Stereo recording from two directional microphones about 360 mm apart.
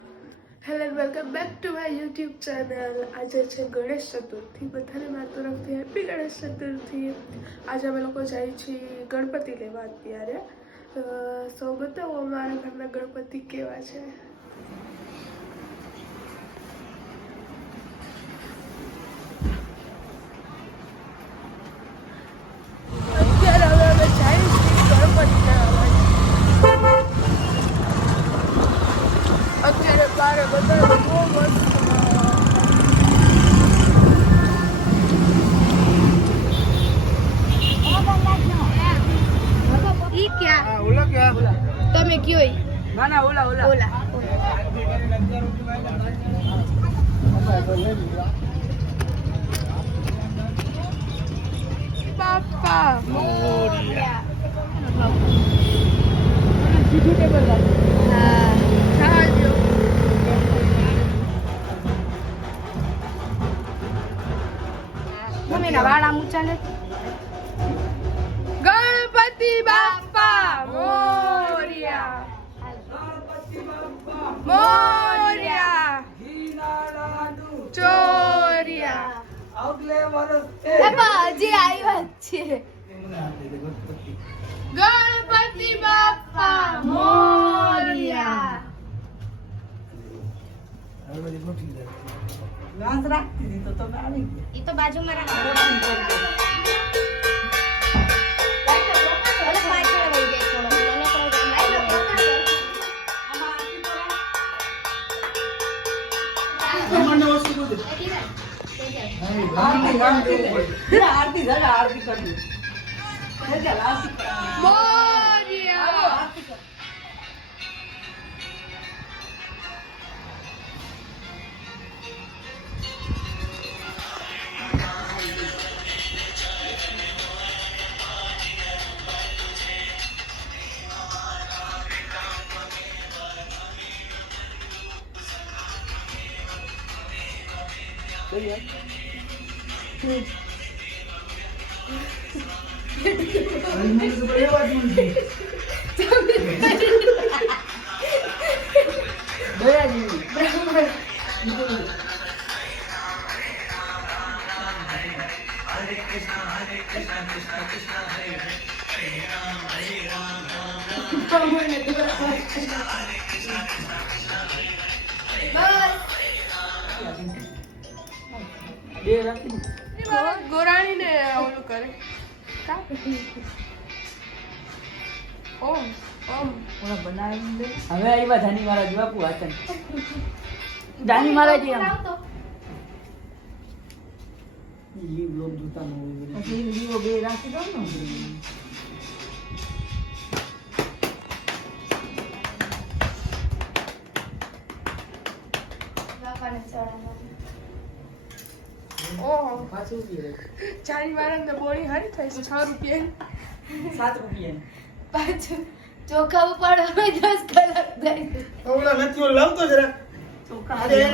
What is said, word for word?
Hello and welcome back to my YouTube channel. આજે છે ગણેશ ચતુર્થી. બધાને મારી તરફથી હેપી ગણેશ ચતુર્થી. આજે અમે લોકો જાય છીએ ગણપતિ લેવા. અત્યારે સો બતાવો અમારા ઘરના ગણપતિ કેવા છે. તમે કયો ના ના ઓલા ઓલા ઓલા બાપા મોરિયા સીધું ટેબલ હા ચાલો મમ્મી ના વાળા ઊંચા લે. ગણપતિ બાપા મોરિયા મોરિયા ચોરિયા અગલે વર્ષ હજી આવ્યા છે. ગણપતિ બાપા મોરિયા નાચ રાખતી હતી તો તમે આવી ગયા. ઈ તો બાજુમાં રાખો. आरती झाली आरती करली चल आरती मोरिया आरती कर गोराणी ने ओलू करे का ओम ओम ओला बनावी दे. હવે આઈવા જાની મહારાજ બાપુ હાચન જાની મહારાજ એમ ઈ લોક દુતા નો પછી લીવો બે રાખી દો ને. બાપાને ચડાવવા ઓહ પાછું ચારી વાળા ને બોણી હારી થાય છે. છ રૂપિયા સાત રૂપિયા પાછું ચોખા ઉપાડવા દસ કલાક થાય. ઓલા નથી લાવતો જરા ચોખા.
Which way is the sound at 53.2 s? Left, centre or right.
Left.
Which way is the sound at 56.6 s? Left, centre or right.
Centre.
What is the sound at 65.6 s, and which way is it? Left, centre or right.
A woman's voice, centre.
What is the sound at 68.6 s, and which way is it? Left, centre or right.
Music, centre.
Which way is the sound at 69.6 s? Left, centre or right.
Centre.